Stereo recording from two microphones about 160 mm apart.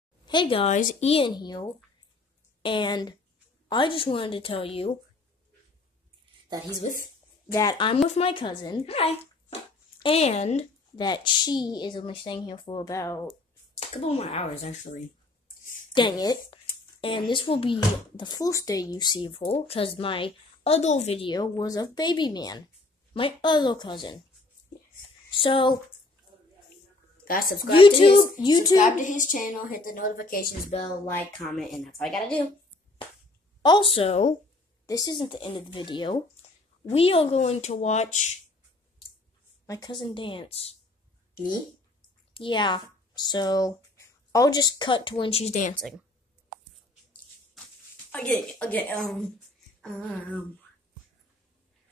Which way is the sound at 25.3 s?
30° left (ahead or behind).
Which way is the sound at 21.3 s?
25° left (ahead or behind).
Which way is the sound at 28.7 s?
55° left (ahead or behind).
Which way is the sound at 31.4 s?
Centre (ahead or behind).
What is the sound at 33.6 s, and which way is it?
Speech, 30° left (ahead or behind).